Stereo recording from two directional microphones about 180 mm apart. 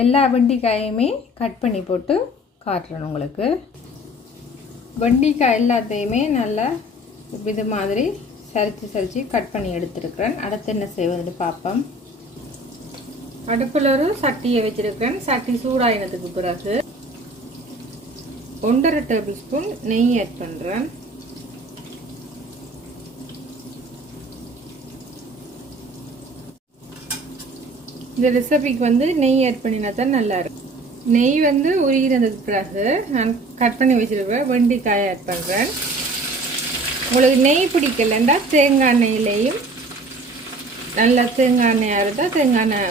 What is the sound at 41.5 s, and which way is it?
Speech, 45° right (ahead or behind).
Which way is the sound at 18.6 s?
40° right (ahead or behind).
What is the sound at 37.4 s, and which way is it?
Speech, 40° right (ahead or behind).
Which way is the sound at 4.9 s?
40° left (ahead or behind).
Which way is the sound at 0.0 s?
35° left (ahead or behind).